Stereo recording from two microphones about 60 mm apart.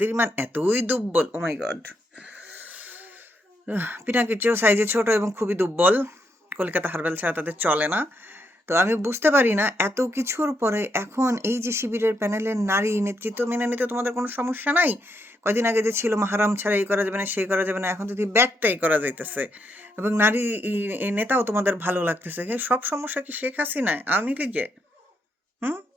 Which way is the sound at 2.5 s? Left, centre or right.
Right.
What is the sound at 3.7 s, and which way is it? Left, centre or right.
Speech, right.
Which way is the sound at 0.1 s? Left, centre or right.
Right.